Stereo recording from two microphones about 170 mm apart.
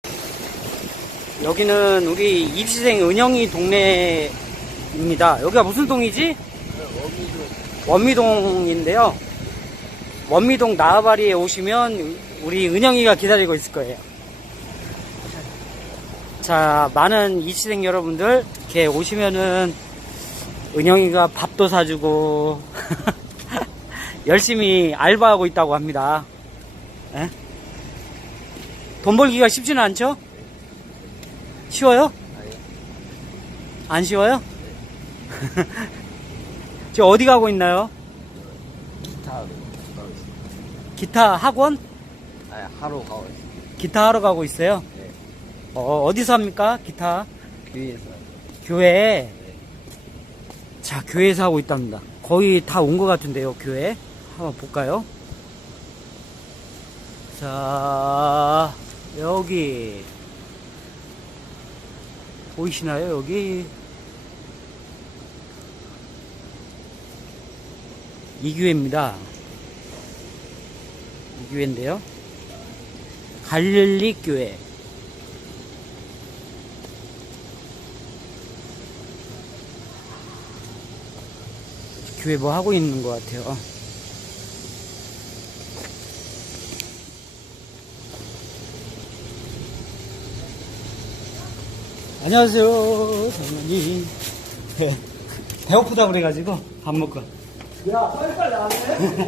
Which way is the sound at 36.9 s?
Centre (ahead or behind).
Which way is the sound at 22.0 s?
15° left (ahead or behind).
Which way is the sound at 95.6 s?
35° left (ahead or behind).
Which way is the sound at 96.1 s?
10° left (ahead or behind).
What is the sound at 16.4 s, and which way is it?
Speech, 5° left (ahead or behind).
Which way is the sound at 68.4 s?
Centre (ahead or behind).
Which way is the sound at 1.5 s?
15° left (ahead or behind).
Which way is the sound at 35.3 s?
5° right (ahead or behind).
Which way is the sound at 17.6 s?
Centre (ahead or behind).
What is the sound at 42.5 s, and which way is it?
Speech, 15° left (ahead or behind).